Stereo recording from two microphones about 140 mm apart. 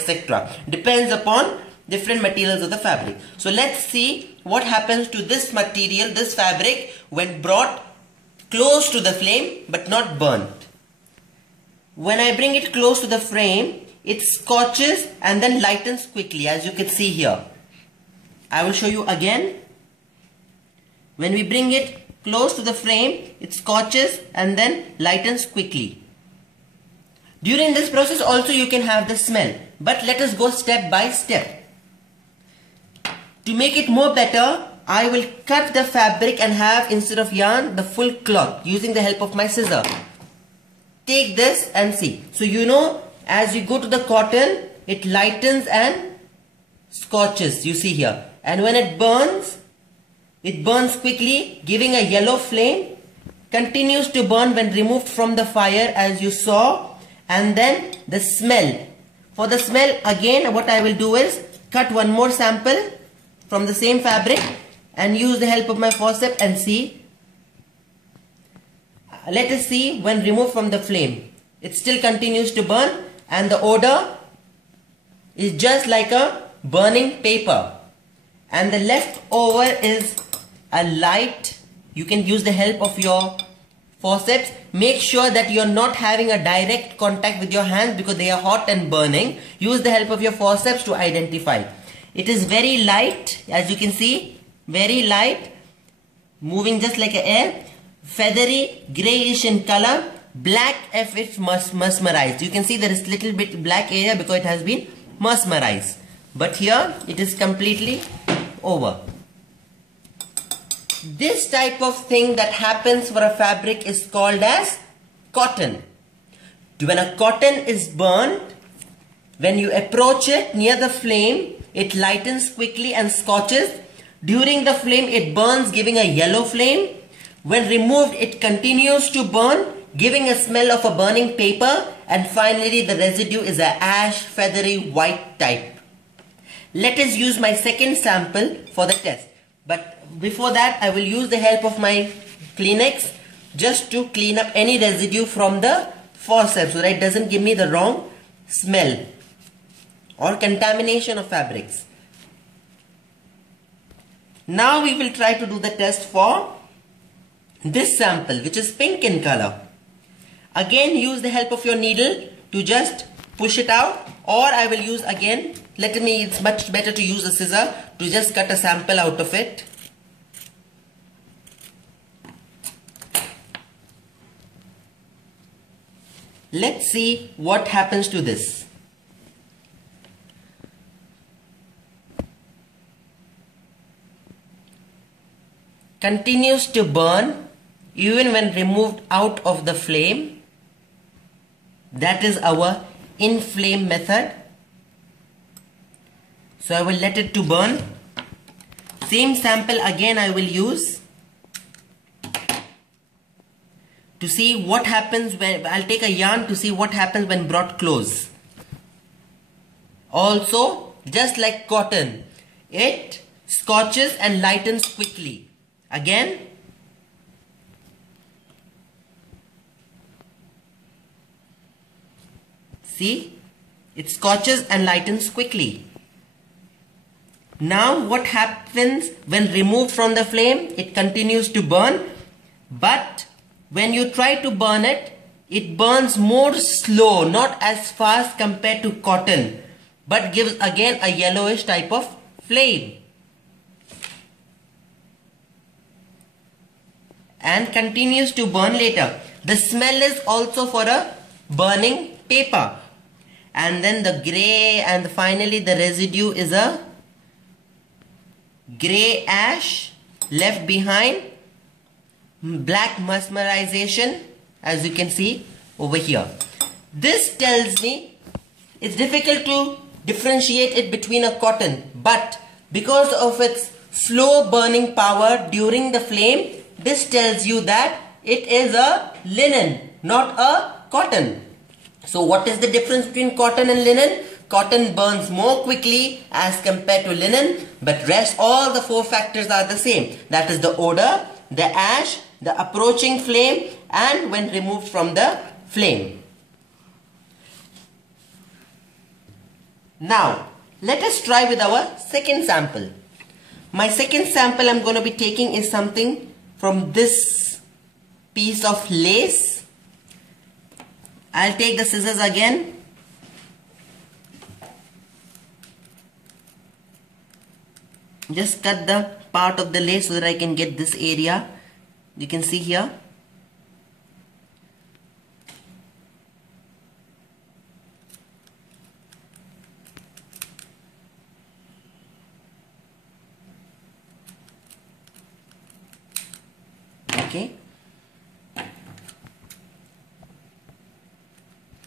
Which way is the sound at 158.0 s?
35° left (ahead or behind).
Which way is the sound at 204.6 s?
15° right (ahead or behind).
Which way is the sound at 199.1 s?
5° right (ahead or behind).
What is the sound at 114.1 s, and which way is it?
A woman's voice, centre (ahead or behind).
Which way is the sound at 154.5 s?
5° left (ahead or behind).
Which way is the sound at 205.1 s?
15° right (ahead or behind).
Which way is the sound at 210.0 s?
5° right (ahead or behind).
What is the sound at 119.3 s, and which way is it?
A woman's voice, centre (ahead or behind).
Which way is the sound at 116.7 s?
Centre (ahead or behind).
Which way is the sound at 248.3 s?
15° right (ahead or behind).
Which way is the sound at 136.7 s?
5° left (ahead or behind).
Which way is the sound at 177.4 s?
5° right (ahead or behind).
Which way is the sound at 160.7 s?
5° right (ahead or behind).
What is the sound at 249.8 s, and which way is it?
Speech, 15° right (ahead or behind).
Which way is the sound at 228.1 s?
5° right (ahead or behind).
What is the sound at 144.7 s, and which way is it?
A woman's voice, 35° left (ahead or behind).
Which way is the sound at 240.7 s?
5° right (ahead or behind).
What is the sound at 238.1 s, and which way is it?
Speech, centre (ahead or behind).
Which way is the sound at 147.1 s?
5° right (ahead or behind).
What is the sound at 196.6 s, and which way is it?
Speech, centre (ahead or behind).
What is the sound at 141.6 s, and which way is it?
A woman's voice, 5° left (ahead or behind).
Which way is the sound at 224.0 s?
15° right (ahead or behind).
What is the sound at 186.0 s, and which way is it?
Speech, centre (ahead or behind).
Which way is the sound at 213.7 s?
15° right (ahead or behind).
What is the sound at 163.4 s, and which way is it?
A woman's voice, 30° left (ahead or behind).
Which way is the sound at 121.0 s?
10° left (ahead or behind).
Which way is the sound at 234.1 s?
10° right (ahead or behind).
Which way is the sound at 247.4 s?
5° right (ahead or behind).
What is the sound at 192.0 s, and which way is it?
Speech, 5° right (ahead or behind).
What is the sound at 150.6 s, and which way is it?
A woman's voice, 35° left (ahead or behind).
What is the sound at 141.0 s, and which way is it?
Speech, 10° right (ahead or behind).